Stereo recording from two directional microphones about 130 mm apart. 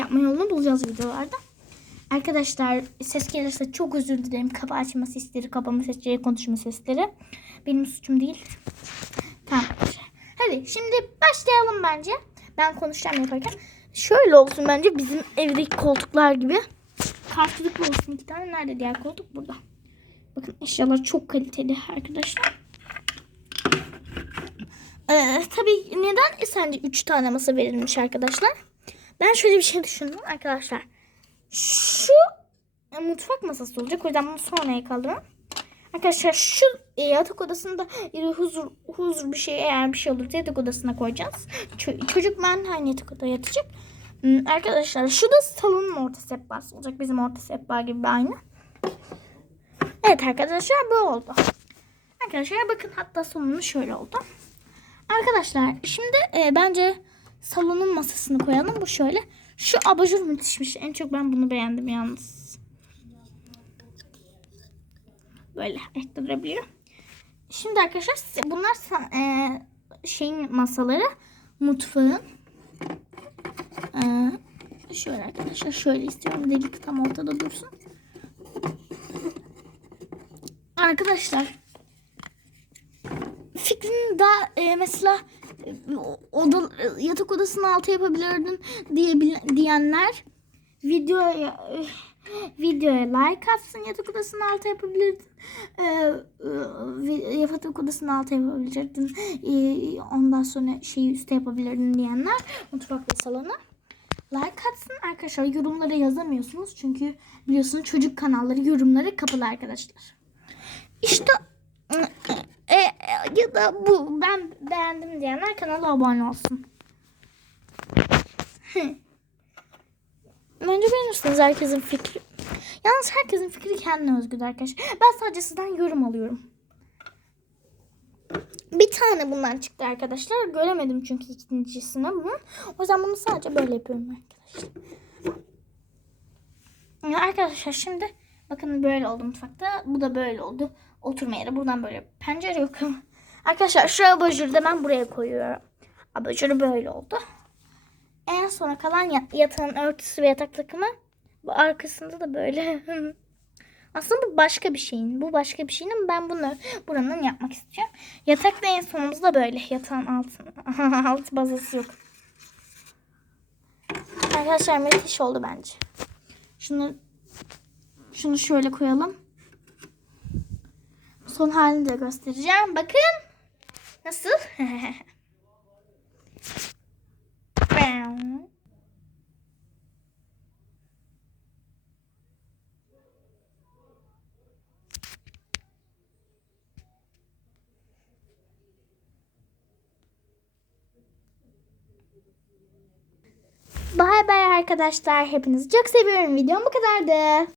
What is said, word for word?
yapma yolunu bulacağız videolarda. Arkadaşlar ses gelirse çok özür dilerim. Kapı açma sesleri, kapama sesleri, konuşma sesleri. Benim suçum değil. Tamam. Hadi şimdi başlayalım bence. Ben konuşacağım yaparken. Şöyle olsun bence, bizim evdeki koltuklar gibi. Karşılıklı olsun iki tane. Nerede diğer koltuk? Burada. Bakın eşyalar çok kaliteli arkadaşlar. Ee, tabii neden sence üç tane masa verilmiş arkadaşlar? Ben şöyle bir şey düşündüm arkadaşlar. Şu mutfak masası olacak. O yüzden bunu sonraya kaldıralım. Arkadaşlar şu yatak odasında huzur huzur bir şey, eğer bir şey olursa yatak odasına koyacağız. Ç- çocuk ben aynı yatak odaya yatacak. Arkadaşlar şu da salonun orta sehpası olacak. Bizim orta sehpa gibi aynı. Evet arkadaşlar bu oldu. Arkadaşlar bakın, hatta sonunu şöyle oldu. Arkadaşlar şimdi e, bence salonun masasını koyalım. Bu şöyle. Şu abajur müthişmiş. En çok ben bunu beğendim yalnız. Böyle ayakta durabiliyor. Şimdi arkadaşlar bunlar e, şeyin masaları. Mutfağın. E, şöyle arkadaşlar. Şöyle istiyorum. Delik tam ortada dursun. Arkadaşlar fikrini daha e, mesela oda, yatak odasını altı yapabilirdin diye diyenler videoya e, videoya like atsın. Yatak odasını altı yapabilirdin. E, e, yatak odasını altı yapabilirdin. E, ondan sonra şeyi üstte yapabilirdin diyenler mutfak ve salonu like atsın. Arkadaşlar yorumlara yazamıyorsunuz çünkü biliyorsunuz çocuk kanalları yorumları kapalı arkadaşlar. İşte e, e, ya da bu ben beğendim diyenler kanala abone olsun. Bence beğenirsiniz herkesin fikri. Yalnız herkesin fikri kendine özgü arkadaşlar. Ben sadece sizden yorum alıyorum. Bir tane bundan çıktı arkadaşlar. Göremedim çünkü ikincisini bunun. O yüzden bunu sadece böyle yapıyorum arkadaşlar. Yani arkadaşlar şimdi bakın böyle oldu mutfakta. Bu da böyle oldu. Oturma yeri. Buradan böyle pencere yok. Arkadaşlar şu abajuru da ben buraya koyuyorum. Abajuru böyle oldu. En sona kalan yatağın örtüsü ve yatak takımı. Bu arkasında da böyle. Aslında bu başka bir şeyin. Bu başka bir şeyin ama ben bunu buranın yapmak istiyorum. Yatak da en sonumuzda böyle. Yatağın altı, altı bazası yok. Arkadaşlar müthiş oldu bence. Şunu Şunu şöyle koyalım. Son halini de göstereceğim. Bakın. Nasıl? Bye bye arkadaşlar. Hepinizi çok seviyorum. Videom bu kadardı.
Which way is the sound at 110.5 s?
60° right (ahead or behind).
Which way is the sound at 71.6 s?
40° right (ahead or behind).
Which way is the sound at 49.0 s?
25° right (ahead or behind).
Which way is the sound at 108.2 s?
30° right (ahead or behind).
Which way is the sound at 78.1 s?
40° right (ahead or behind).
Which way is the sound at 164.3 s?
30° right (ahead or behind).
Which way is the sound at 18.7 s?
50° right (ahead or behind).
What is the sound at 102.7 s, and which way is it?
Speech, 40° right (ahead or behind).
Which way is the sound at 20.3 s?
30° right (ahead or behind).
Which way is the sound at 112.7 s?
65° right (ahead or behind).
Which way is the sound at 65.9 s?
5° right (ahead or behind).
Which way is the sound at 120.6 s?
40° right (ahead or behind).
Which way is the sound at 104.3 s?
25° right (ahead or behind).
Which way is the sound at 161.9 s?
60° left (ahead or behind).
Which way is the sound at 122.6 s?
40° right (ahead or behind).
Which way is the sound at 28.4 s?
50° right (ahead or behind).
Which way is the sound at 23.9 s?
10° right (ahead or behind).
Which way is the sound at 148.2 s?
50° right (ahead or behind).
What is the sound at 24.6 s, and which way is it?
A woman's voice, 45° right (ahead or behind).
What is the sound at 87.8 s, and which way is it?
A child's voice, 35° right (ahead or behind).